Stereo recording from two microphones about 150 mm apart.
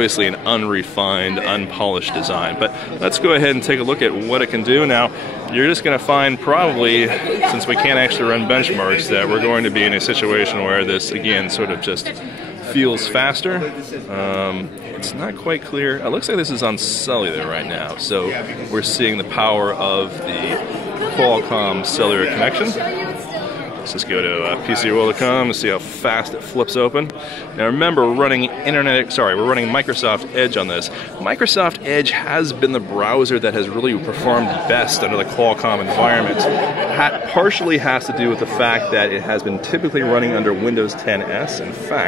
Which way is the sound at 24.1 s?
10° right (ahead or behind).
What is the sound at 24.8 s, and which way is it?
A man's voice, 5° left (ahead or behind).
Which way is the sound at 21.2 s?
20° right (ahead or behind).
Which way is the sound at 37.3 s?
5° right (ahead or behind).